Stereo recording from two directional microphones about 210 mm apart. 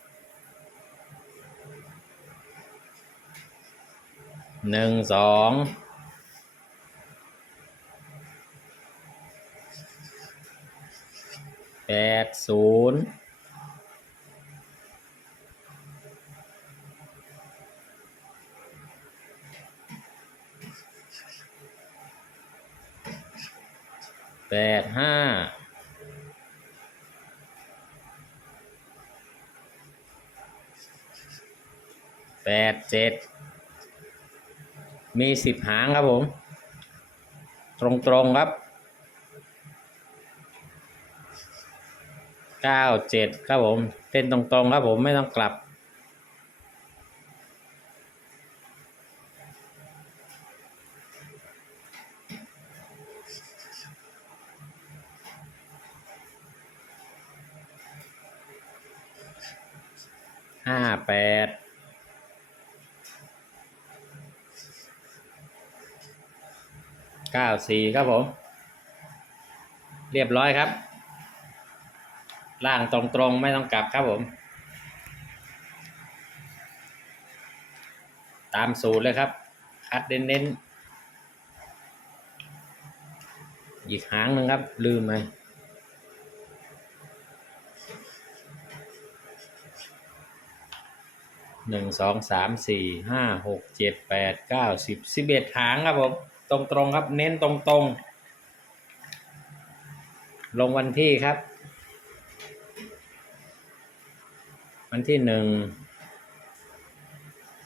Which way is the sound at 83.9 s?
15° left (ahead or behind).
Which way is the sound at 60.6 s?
10° left (ahead or behind).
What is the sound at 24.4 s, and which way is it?
Speech, 15° left (ahead or behind).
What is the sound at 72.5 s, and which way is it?
Speech, 5° right (ahead or behind).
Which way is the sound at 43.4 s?
5° left (ahead or behind).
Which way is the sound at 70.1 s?
Centre (ahead or behind).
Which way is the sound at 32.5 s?
5° left (ahead or behind).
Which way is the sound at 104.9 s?
10° left (ahead or behind).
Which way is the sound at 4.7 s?
5° left (ahead or behind).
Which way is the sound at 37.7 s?
10° left (ahead or behind).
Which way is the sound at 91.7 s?
10° left (ahead or behind).